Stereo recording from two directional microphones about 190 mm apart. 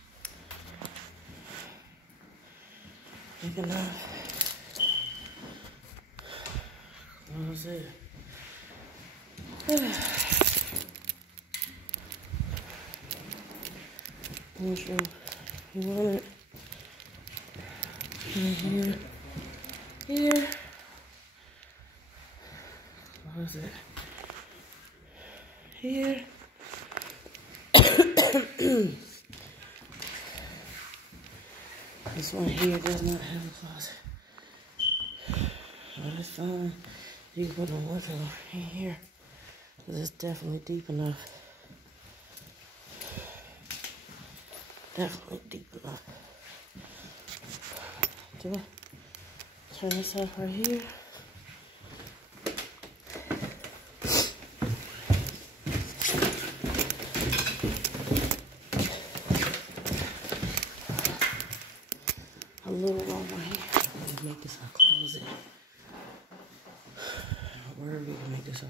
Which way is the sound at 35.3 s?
35° right (ahead or behind).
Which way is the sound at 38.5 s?
10° right (ahead or behind).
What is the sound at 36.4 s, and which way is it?
Speech, 30° right (ahead or behind).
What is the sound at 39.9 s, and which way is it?
Speech, 20° right (ahead or behind).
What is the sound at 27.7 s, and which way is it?
Cough, 25° left (ahead or behind).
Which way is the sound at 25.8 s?
5° right (ahead or behind).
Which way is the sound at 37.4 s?
20° right (ahead or behind).